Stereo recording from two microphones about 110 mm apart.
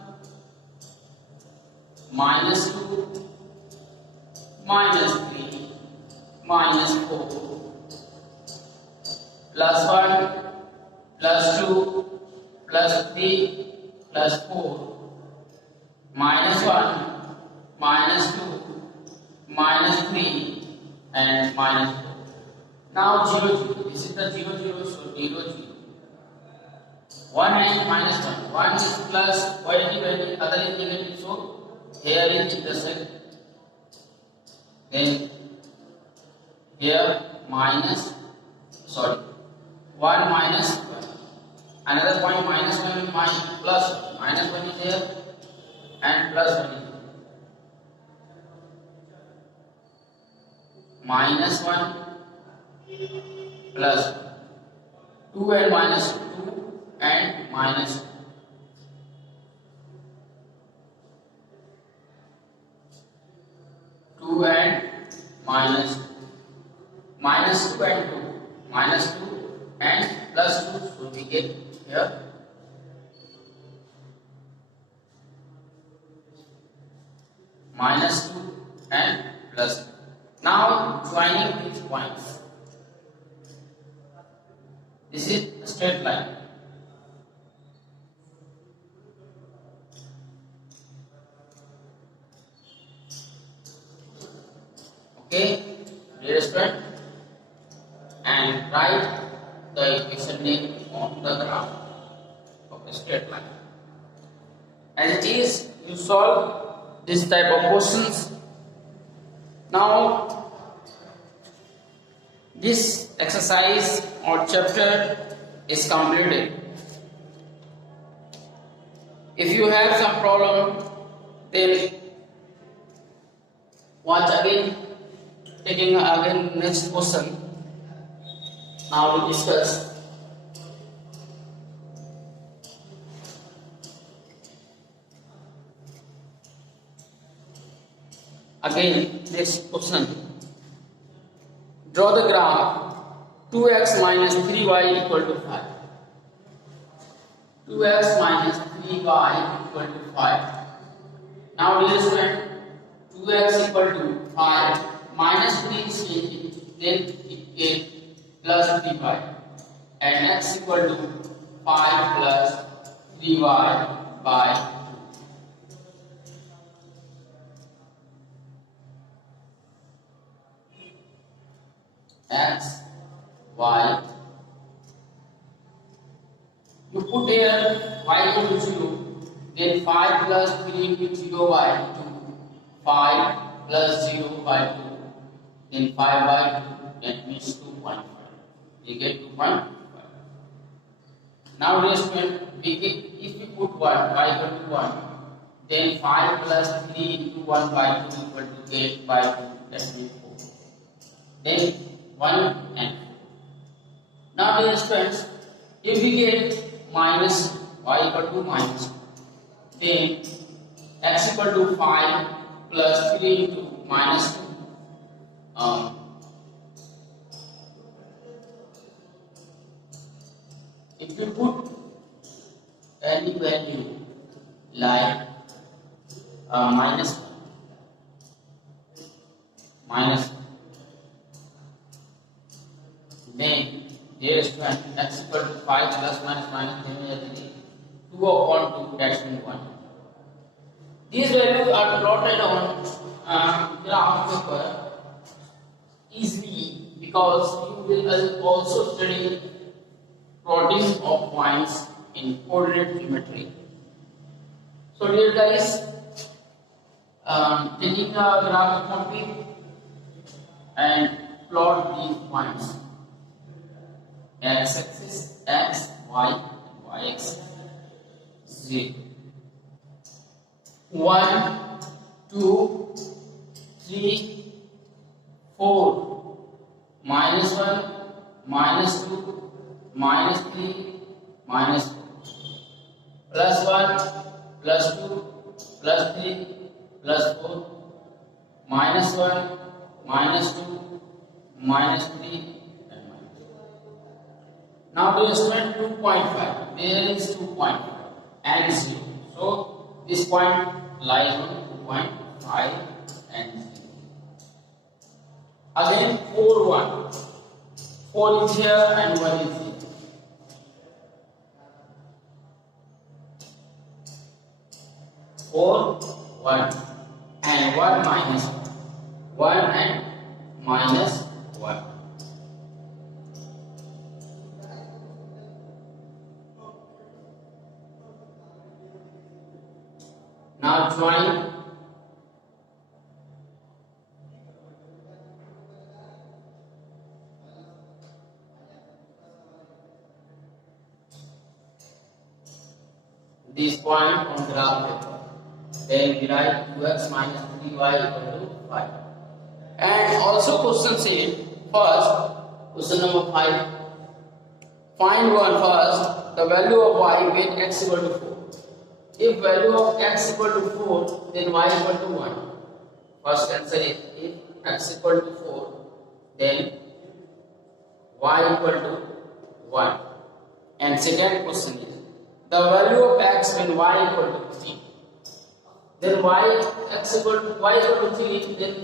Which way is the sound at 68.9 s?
45° left (ahead or behind).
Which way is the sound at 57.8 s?
45° left (ahead or behind).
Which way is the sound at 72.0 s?
40° left (ahead or behind).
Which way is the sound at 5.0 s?
50° left (ahead or behind).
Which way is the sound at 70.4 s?
40° left (ahead or behind).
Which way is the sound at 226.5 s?
45° left (ahead or behind).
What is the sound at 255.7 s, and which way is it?
Music, 45° left (ahead or behind).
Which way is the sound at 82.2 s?
45° left (ahead or behind).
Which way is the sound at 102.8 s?
35° left (ahead or behind).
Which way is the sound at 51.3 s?
40° left (ahead or behind).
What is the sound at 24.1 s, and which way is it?
A man's voice, 40° left (ahead or behind).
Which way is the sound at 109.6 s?
40° left (ahead or behind).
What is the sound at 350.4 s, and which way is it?
A man's voice, 45° left (ahead or behind).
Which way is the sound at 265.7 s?
45° left (ahead or behind).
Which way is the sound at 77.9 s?
40° left (ahead or behind).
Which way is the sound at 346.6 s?
35° left (ahead or behind).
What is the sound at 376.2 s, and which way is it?
A man's voice, 55° right (ahead or behind).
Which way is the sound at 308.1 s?
45° left (ahead or behind).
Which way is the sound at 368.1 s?
35° right (ahead or behind).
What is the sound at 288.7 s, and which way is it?
A man's voice, 50° left (ahead or behind).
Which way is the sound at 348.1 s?
50° left (ahead or behind).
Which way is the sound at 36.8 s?
35° left (ahead or behind).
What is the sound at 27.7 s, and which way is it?
A man's voice, 45° left (ahead or behind).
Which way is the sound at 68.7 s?
25° left (ahead or behind).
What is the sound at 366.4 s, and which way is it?
Speech, 40° right (ahead or behind).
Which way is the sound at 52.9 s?
40° left (ahead or behind).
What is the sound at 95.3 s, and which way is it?
A man's voice, 35° left (ahead or behind).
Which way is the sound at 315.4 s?
45° left (ahead or behind).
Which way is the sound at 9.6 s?
45° left (ahead or behind).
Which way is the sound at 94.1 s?
35° left (ahead or behind).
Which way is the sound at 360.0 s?
30° right (ahead or behind).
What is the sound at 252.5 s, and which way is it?
Mantra, 50° left (ahead or behind).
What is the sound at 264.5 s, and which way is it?
A man's voice, 50° left (ahead or behind).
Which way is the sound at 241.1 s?
60° left (ahead or behind).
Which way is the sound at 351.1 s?
50° left (ahead or behind).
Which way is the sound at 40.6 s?
45° left (ahead or behind).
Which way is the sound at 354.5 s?
40° right (ahead or behind).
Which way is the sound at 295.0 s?
40° left (ahead or behind).